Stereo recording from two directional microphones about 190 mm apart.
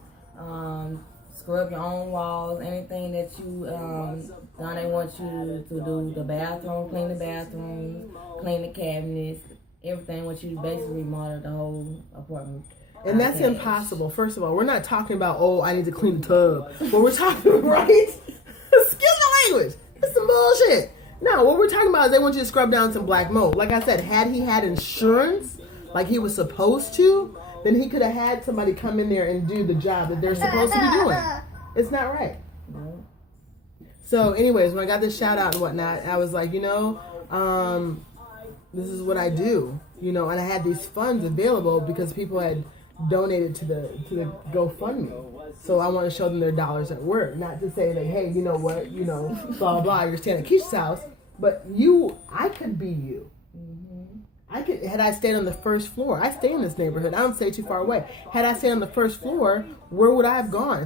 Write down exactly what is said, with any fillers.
Um, scrub your own walls. Anything that you um, done, they want you to do. The bathroom, clean the bathroom, clean the cabinets, everything. What you basically remodel the whole apartment. And that's cash. Impossible. First of all, we're not talking about, oh, I need to clean the tub. What we're talking, right? Excuse my language. It's some bullshit. No, what we're talking about is they want you to scrub down some black mold. Like I said, had he had insurance, like he was supposed to, then he could have had somebody come in there and do the job that they're supposed to be doing. It's not right. No. So anyways, when I got this shout out and whatnot, I was like, you know, um, this is what I do. You know, and I had these funds available because people had donated to the to the GoFundMe. So I want to show them their dollars at work. Not to say that, hey, you know what, you know, blah, blah, blah, you're staying at Keisha's house. But you, I could be you. Mm-hmm. I could, had I stayed on the first floor. I stay in this neighborhood. I don't stay too far away. Had I stayed on the first floor, where would I have gone?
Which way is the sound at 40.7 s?
25° left (ahead or behind).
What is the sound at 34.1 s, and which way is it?
A woman's voice, 25° left (ahead or behind).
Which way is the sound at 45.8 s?
25° left (ahead or behind).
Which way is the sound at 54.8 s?
25° left (ahead or behind).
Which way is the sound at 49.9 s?
25° left (ahead or behind).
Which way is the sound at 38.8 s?
20° left (ahead or behind).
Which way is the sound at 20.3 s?
20° left (ahead or behind).